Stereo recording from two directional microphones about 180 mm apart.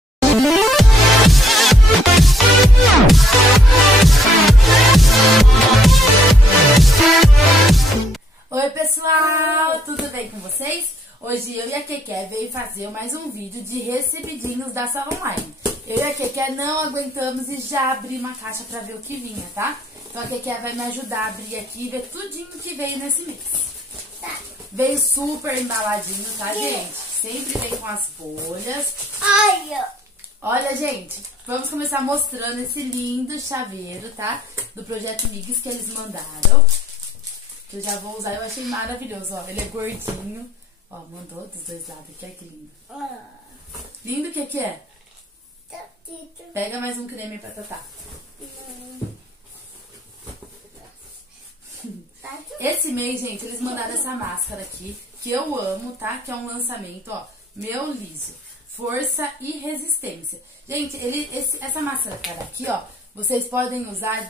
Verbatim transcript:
Oi pessoal, tudo bem com vocês? Hoje eu e a Keké veio fazer mais um vídeo de recebidinhos da Sala Online. Eu e a Keké não aguentamos e já abri uma caixa pra ver o que vinha, tá? Então a Keké vai me ajudar a abrir aqui e ver tudinho que veio nesse mês. Tá. Veio super embaladinho, tá, gente? Sempre vem com as folhas. Ai, olha, gente, vamos começar mostrando esse lindo chaveiro, tá? Do Projeto Migs que eles mandaram. Que eu já vou usar, eu achei maravilhoso, ó. Ele é gordinho. Ó, mandou dos dois lados aqui, olha que lindo. Lindo o que que é? Pega mais um creme pra Tatá. Esse mês, gente, eles mandaram essa máscara aqui, que eu amo, tá? Que é um lançamento, ó. Meu Liso. Força e resistência. Gente, ele, esse, essa máscara aqui, ó, vocês podem usar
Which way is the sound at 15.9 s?
15° right (ahead or behind).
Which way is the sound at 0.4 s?
Centre (ahead or behind).